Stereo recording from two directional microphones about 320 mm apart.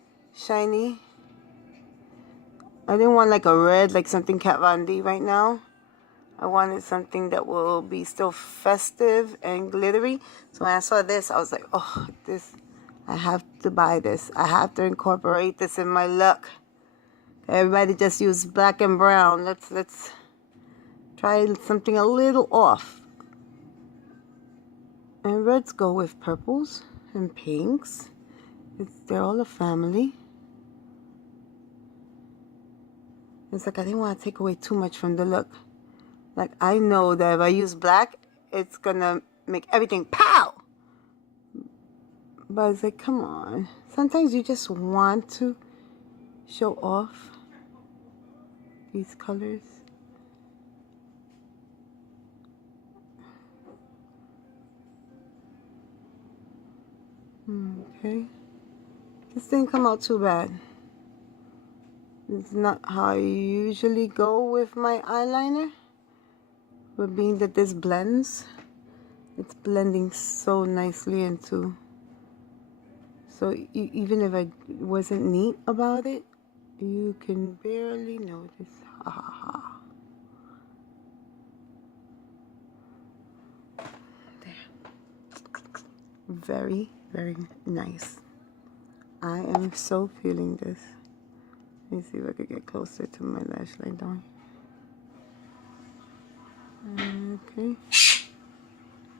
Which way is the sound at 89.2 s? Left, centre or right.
Centre.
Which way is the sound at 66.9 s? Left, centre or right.
Centre.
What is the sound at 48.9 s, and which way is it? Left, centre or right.
A woman's voice, centre.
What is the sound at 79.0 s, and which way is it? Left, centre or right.
Speech, centre.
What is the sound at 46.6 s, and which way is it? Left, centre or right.
Speech, centre.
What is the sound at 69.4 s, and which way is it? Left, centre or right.
Speech, centre.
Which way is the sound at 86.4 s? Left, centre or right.
Centre.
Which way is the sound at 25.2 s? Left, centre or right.
Centre.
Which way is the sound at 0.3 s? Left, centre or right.
Centre.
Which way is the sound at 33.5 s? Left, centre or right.
Centre.